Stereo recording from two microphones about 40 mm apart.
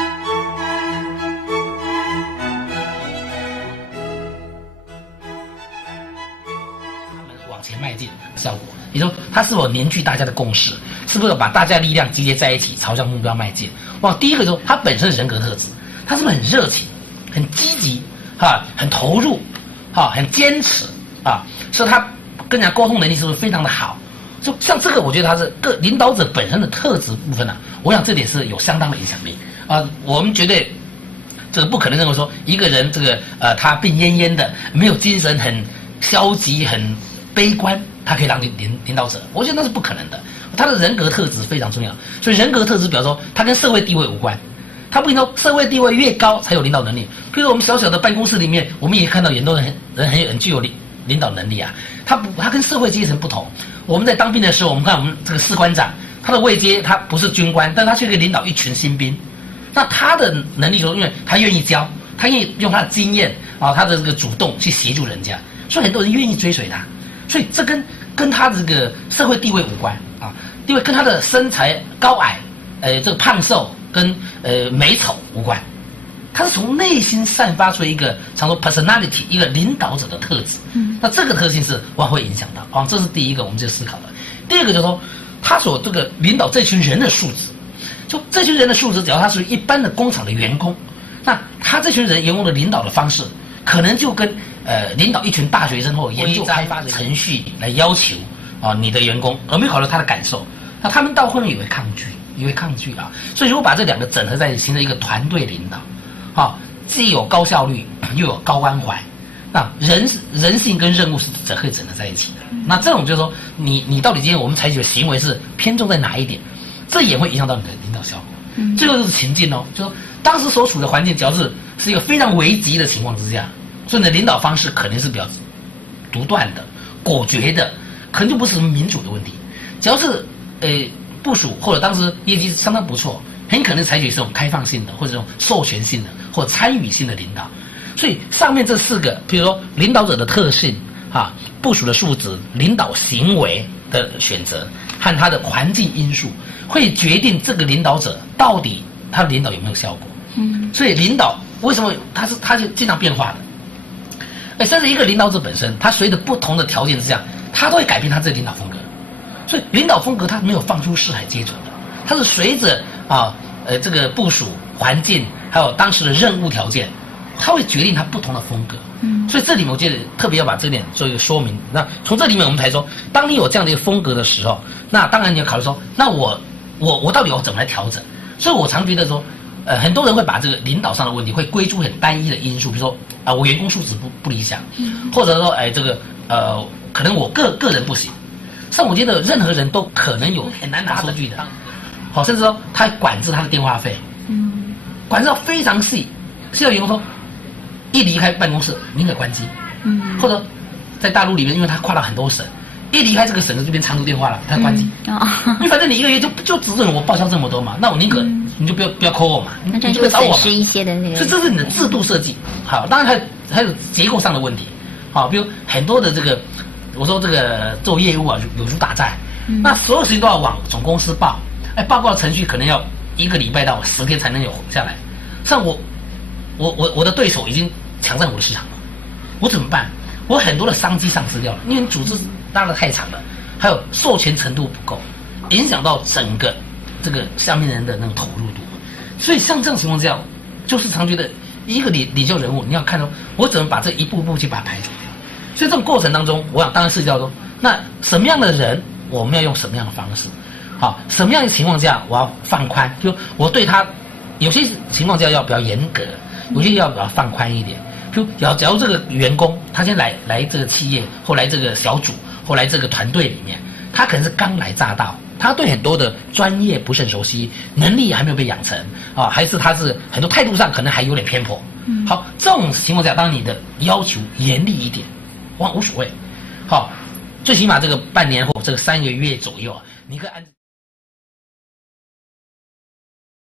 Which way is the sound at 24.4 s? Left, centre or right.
Left.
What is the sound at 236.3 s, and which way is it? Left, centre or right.
Speech, left.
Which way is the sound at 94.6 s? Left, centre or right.
Left.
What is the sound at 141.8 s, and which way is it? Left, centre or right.
Speech, left.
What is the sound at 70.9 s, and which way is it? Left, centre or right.
Speech, left.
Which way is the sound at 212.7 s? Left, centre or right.
Left.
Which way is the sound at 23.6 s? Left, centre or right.
Left.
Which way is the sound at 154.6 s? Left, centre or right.
Left.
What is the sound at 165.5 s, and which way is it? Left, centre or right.
A man's voice, left.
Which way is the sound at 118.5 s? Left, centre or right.
Left.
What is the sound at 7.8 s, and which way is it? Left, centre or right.
Speech, left.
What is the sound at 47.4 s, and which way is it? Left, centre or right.
Speech, left.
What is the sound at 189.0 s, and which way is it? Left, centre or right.
A man's voice, left.